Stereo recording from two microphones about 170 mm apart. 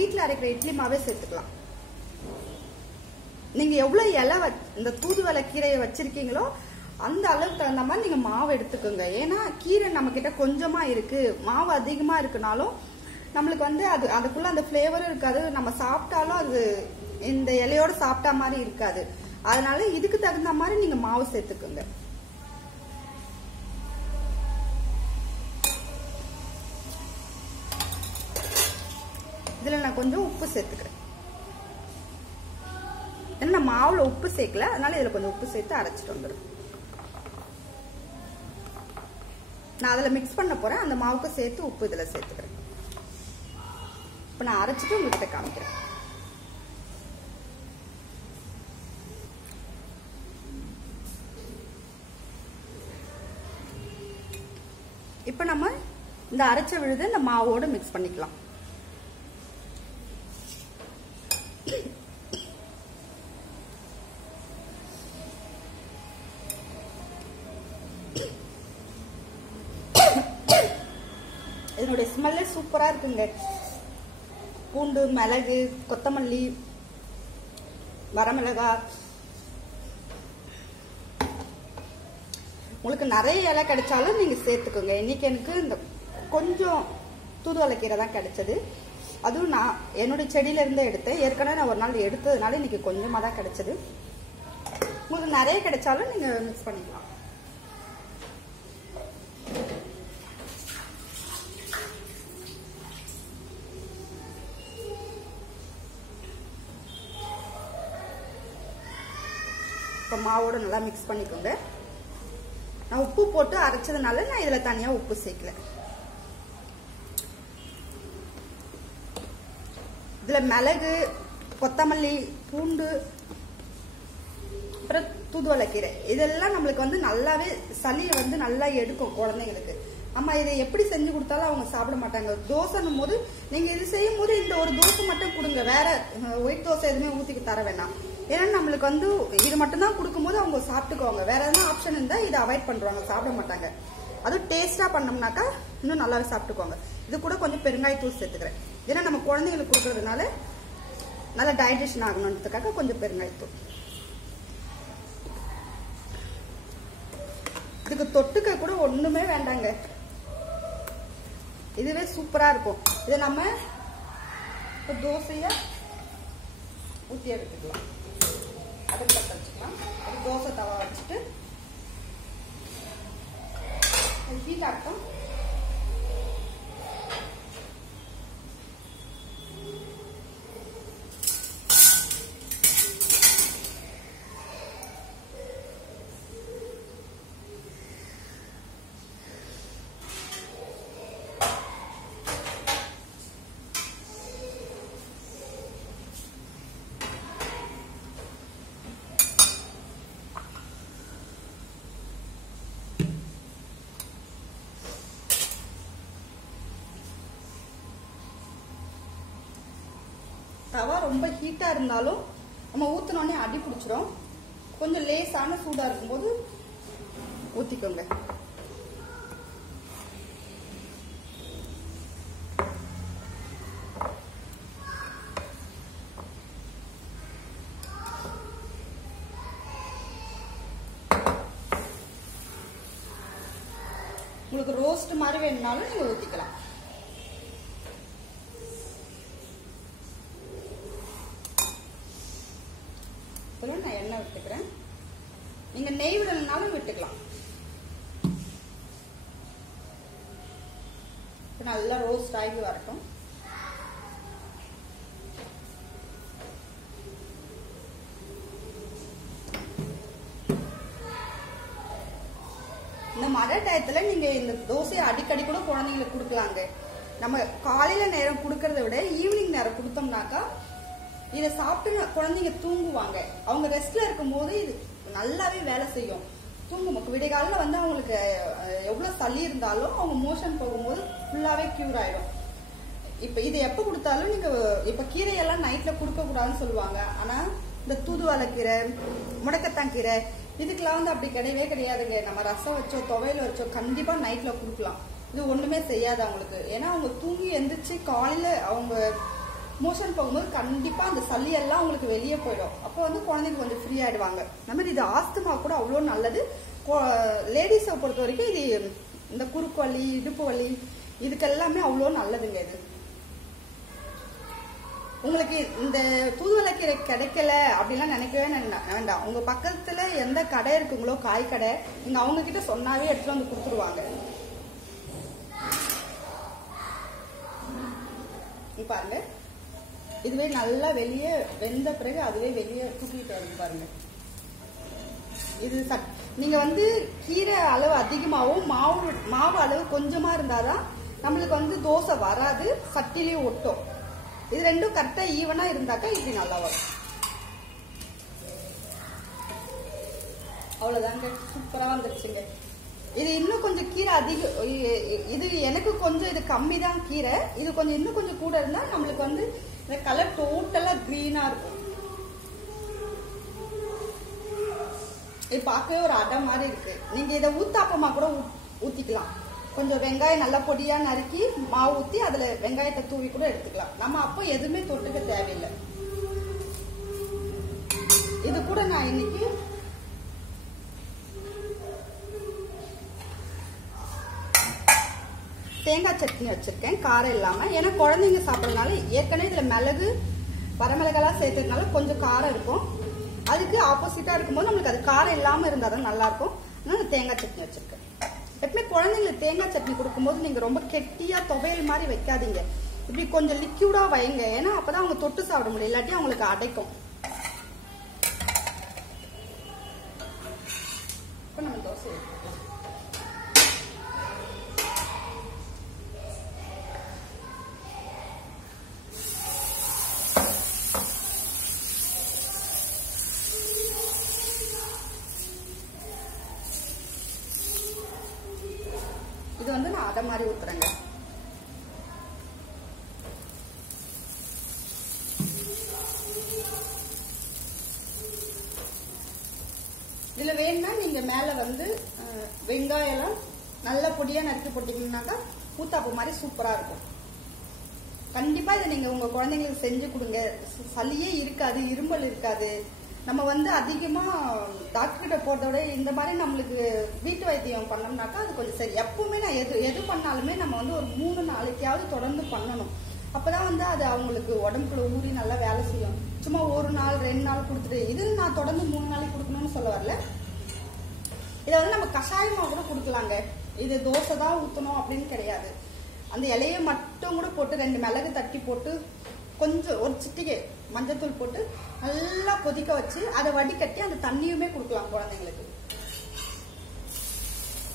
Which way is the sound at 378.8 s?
25° left (ahead or behind).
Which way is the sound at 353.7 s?
25° left (ahead or behind).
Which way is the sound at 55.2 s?
Centre (ahead or behind).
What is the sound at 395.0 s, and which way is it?
A woman's voice, 20° left (ahead or behind).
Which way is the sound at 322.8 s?
25° left (ahead or behind).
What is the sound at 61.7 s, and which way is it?
Cough, 25° left (ahead or behind).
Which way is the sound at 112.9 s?
20° left (ahead or behind).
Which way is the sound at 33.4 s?
10° left (ahead or behind).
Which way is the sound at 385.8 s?
25° left (ahead or behind).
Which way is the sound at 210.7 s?
25° left (ahead or behind).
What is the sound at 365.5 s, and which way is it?
A woman's voice, 25° left (ahead or behind).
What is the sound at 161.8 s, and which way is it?
Speech, 20° left (ahead or behind).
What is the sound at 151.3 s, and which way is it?
A woman's voice, 20° left (ahead or behind).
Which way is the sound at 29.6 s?
20° left (ahead or behind).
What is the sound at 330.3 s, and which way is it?
A woman's voice, 25° left (ahead or behind).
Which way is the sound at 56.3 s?
10° left (ahead or behind).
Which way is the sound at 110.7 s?
20° left (ahead or behind).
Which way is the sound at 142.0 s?
20° left (ahead or behind).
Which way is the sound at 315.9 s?
25° left (ahead or behind).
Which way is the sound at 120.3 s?
20° left (ahead or behind).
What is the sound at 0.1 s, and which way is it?
A woman's voice, 20° left (ahead or behind).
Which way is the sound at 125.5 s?
20° left (ahead or behind).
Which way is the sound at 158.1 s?
20° left (ahead or behind).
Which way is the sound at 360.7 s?
30° left (ahead or behind).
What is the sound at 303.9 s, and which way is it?
A woman's voice, 25° left (ahead or behind).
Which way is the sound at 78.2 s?
25° left (ahead or behind).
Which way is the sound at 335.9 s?
25° left (ahead or behind).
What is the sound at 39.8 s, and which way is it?
A woman's voice, 15° left (ahead or behind).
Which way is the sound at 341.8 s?
25° left (ahead or behind).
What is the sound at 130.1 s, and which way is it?
A woman's voice, 20° left (ahead or behind).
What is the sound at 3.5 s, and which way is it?
A woman's voice, 20° left (ahead or behind).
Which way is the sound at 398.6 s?
25° left (ahead or behind).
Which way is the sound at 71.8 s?
25° left (ahead or behind).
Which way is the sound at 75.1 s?
25° left (ahead or behind).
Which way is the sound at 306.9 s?
20° left (ahead or behind).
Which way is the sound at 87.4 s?
20° left (ahead or behind).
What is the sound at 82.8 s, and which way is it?
A woman's voice, 25° left (ahead or behind).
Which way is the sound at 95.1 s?
20° left (ahead or behind).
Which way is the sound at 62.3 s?
25° left (ahead or behind).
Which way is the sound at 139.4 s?
15° left (ahead or behind).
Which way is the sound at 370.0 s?
25° left (ahead or behind).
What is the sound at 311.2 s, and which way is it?
A woman's voice, 20° left (ahead or behind).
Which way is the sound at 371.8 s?
25° left (ahead or behind).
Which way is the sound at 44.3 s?
20° left (ahead or behind).